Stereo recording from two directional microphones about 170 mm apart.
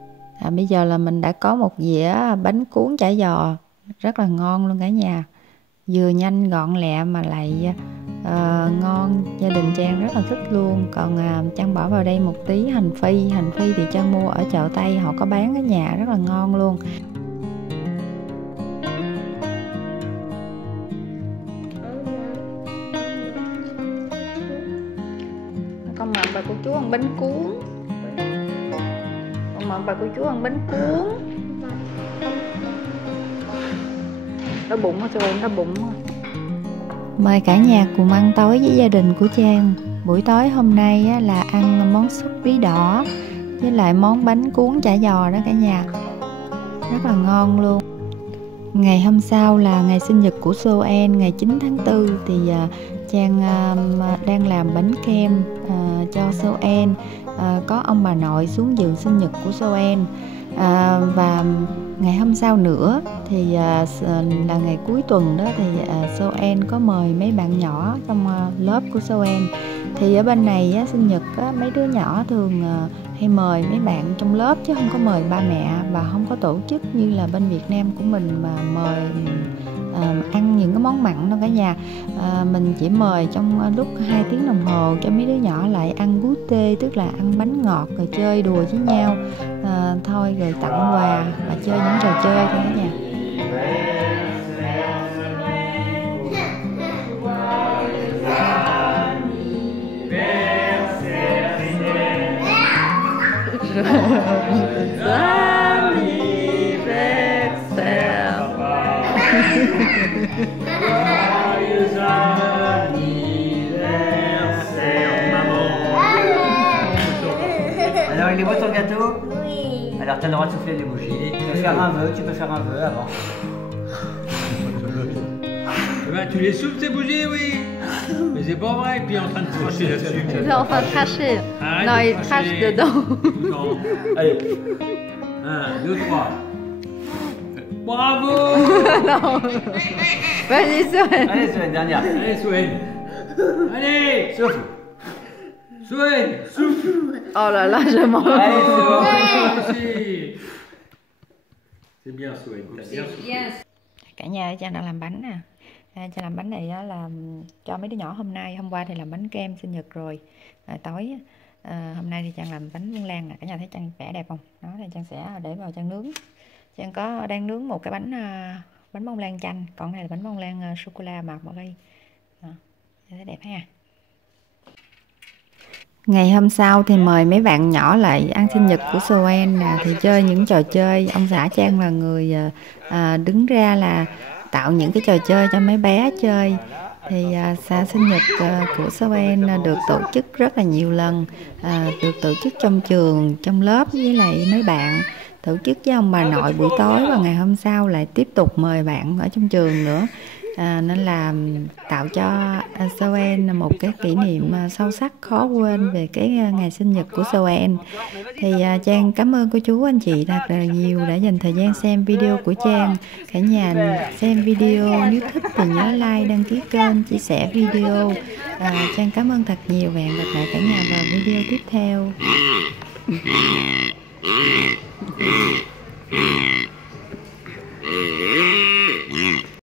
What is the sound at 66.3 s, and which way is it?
Speech, 35° right (ahead or behind).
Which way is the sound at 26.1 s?
50° left (ahead or behind).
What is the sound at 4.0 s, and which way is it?
Music, 45° right (ahead or behind).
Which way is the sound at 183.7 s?
50° right (ahead or behind).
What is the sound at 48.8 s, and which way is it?
Speech, 40° right (ahead or behind).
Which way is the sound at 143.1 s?
Centre (ahead or behind).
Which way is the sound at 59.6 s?
40° right (ahead or behind).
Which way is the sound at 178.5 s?
30° right (ahead or behind).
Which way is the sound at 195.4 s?
50° right (ahead or behind).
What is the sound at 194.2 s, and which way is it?
A child's voice, 65° right (ahead or behind).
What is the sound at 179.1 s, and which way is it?
Speech, 55° right (ahead or behind).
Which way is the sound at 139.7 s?
15° right (ahead or behind).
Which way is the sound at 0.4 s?
40° right (ahead or behind).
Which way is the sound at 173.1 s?
Centre (ahead or behind).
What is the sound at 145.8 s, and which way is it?
A man's voice, 10° left (ahead or behind).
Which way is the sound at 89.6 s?
35° right (ahead or behind).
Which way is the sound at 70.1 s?
35° right (ahead or behind).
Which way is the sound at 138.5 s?
10° left (ahead or behind).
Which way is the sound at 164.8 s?
15° right (ahead or behind).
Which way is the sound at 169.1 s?
10° right (ahead or behind).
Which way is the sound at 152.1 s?
10° left (ahead or behind).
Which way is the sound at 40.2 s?
45° right (ahead or behind).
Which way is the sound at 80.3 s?
40° right (ahead or behind).